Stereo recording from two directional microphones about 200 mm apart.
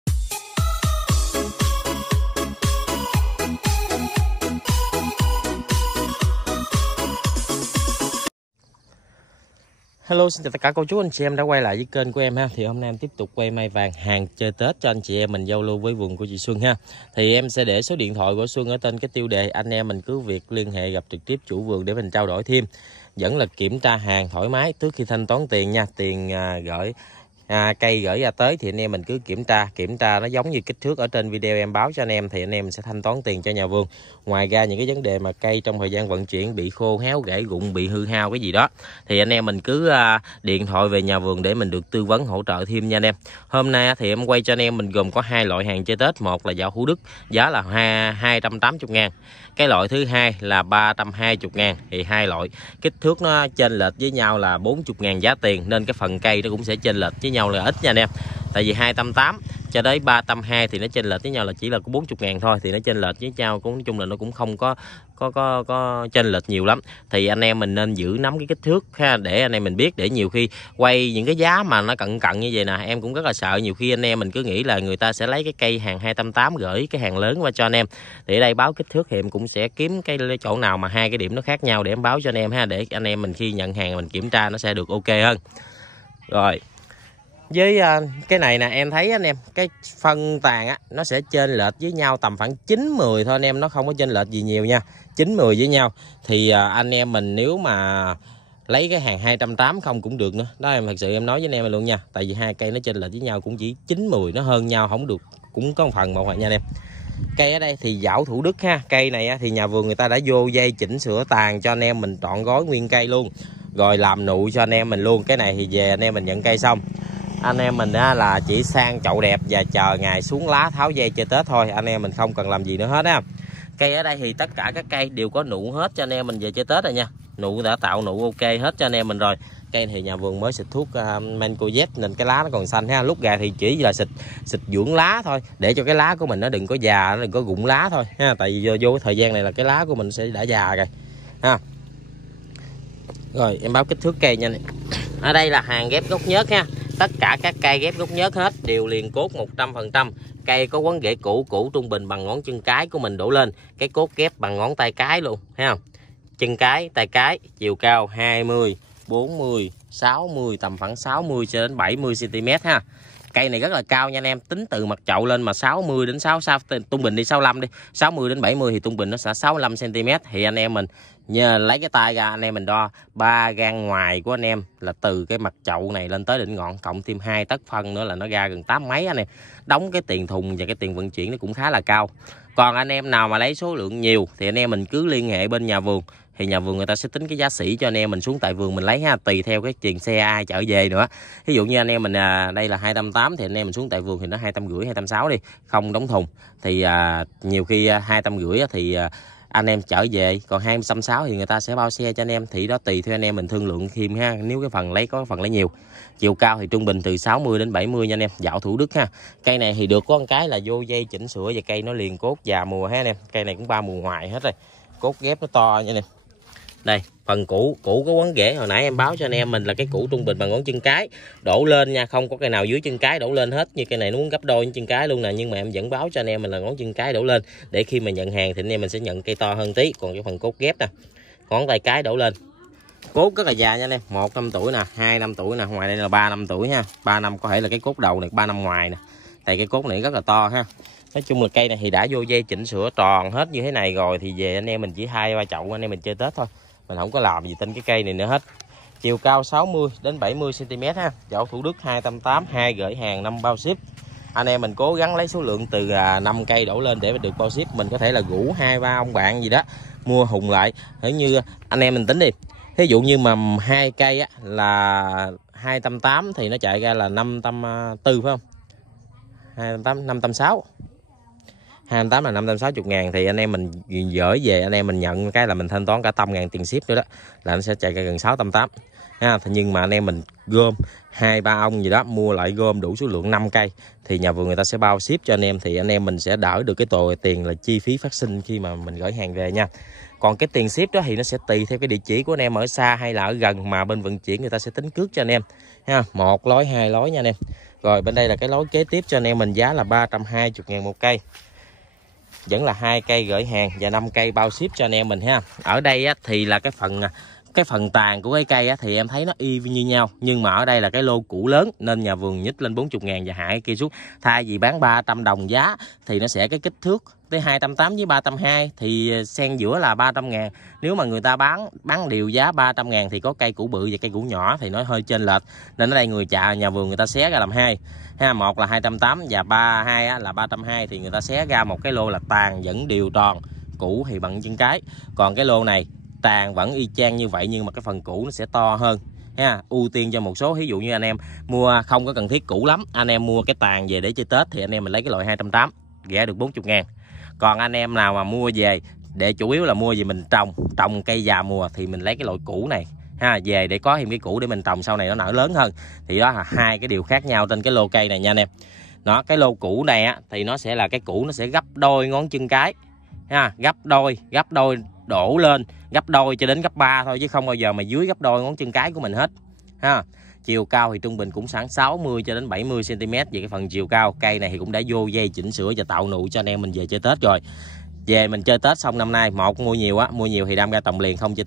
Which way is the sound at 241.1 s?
35° right (ahead or behind).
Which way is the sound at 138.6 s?
10° right (ahead or behind).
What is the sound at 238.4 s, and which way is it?
Speech, 15° right (ahead or behind).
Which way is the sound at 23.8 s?
25° right (ahead or behind).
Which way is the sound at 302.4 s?
15° right (ahead or behind).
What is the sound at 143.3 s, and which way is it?
Speech, 20° right (ahead or behind).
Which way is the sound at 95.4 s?
20° right (ahead or behind).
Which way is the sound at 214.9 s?
15° right (ahead or behind).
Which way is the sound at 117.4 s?
Centre (ahead or behind).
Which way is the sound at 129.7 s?
25° right (ahead or behind).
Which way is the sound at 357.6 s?
20° right (ahead or behind).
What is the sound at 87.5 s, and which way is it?
Speech, 10° right (ahead or behind).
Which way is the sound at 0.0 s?
Centre (ahead or behind).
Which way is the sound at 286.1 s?
20° right (ahead or behind).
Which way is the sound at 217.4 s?
10° left (ahead or behind).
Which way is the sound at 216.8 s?
Centre (ahead or behind).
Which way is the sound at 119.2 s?
15° right (ahead or behind).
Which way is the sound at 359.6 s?
5° right (ahead or behind).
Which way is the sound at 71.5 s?
Centre (ahead or behind).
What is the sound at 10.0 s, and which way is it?
Speech, 20° right (ahead or behind).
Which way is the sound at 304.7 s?
30° right (ahead or behind).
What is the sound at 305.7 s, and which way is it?
Speech, 5° right (ahead or behind).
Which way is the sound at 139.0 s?
20° right (ahead or behind).